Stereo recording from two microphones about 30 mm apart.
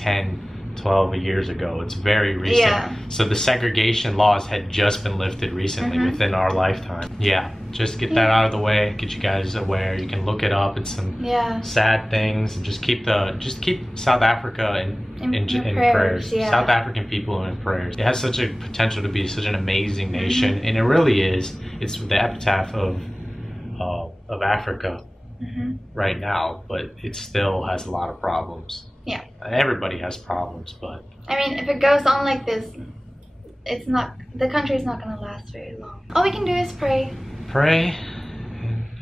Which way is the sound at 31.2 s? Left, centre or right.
Centre.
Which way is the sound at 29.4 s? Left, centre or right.
Centre.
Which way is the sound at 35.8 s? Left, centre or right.
Centre.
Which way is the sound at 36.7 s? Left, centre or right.
Centre.